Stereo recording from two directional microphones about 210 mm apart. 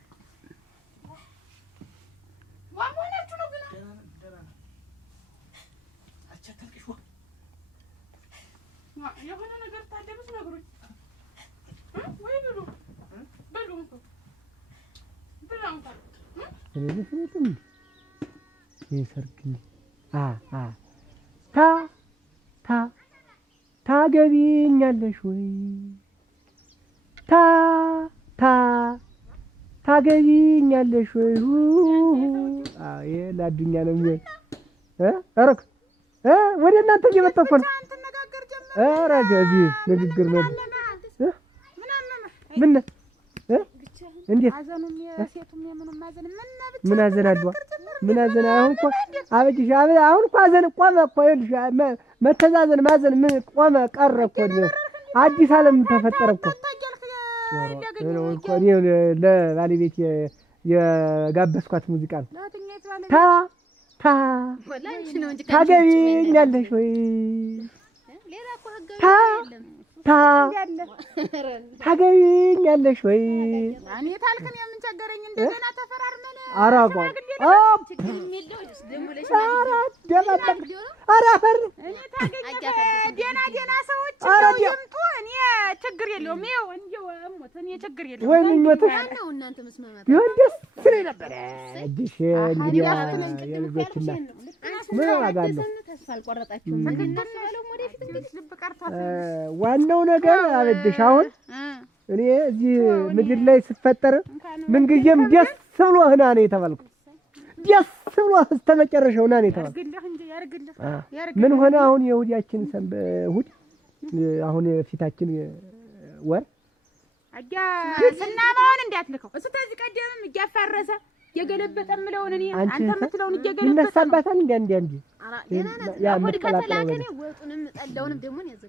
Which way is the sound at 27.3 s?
5° right (ahead or behind).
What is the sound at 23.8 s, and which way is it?
Speech, 5° right (ahead or behind).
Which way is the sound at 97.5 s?
45° left (ahead or behind).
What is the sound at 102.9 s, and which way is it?
Speech, 5° left (ahead or behind).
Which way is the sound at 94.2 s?
40° left (ahead or behind).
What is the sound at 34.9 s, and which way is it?
Speech, 5° right (ahead or behind).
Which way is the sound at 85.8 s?
5° right (ahead or behind).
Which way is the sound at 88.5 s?
15° right (ahead or behind).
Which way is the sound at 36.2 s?
5° right (ahead or behind).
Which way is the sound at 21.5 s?
5° right (ahead or behind).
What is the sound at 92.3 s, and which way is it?
Speech, 20° left (ahead or behind).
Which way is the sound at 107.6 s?
5° right (ahead or behind).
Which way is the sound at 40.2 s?
10° left (ahead or behind).